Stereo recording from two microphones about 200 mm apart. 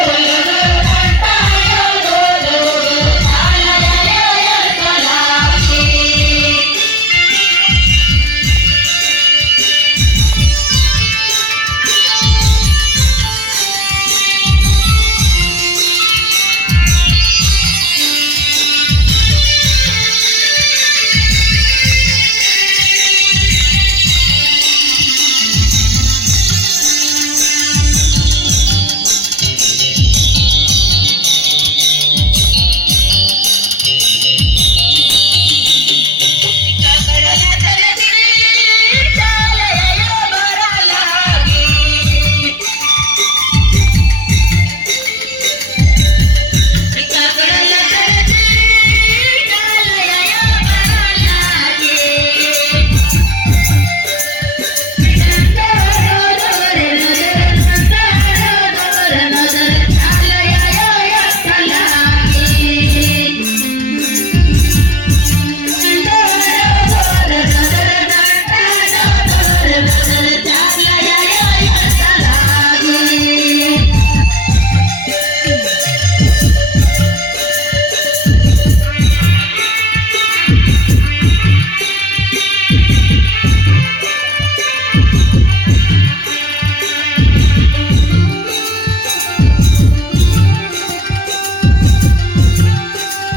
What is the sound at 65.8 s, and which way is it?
Music, 40° left (ahead or behind).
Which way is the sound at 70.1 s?
35° left (ahead or behind).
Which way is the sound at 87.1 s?
55° left (ahead or behind).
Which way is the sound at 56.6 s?
40° left (ahead or behind).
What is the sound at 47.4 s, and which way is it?
Music, 35° left (ahead or behind).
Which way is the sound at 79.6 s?
55° left (ahead or behind).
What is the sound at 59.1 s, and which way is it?
Music, 40° left (ahead or behind).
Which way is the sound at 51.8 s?
55° left (ahead or behind).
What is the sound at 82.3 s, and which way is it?
Music, 60° left (ahead or behind).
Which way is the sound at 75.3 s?
45° left (ahead or behind).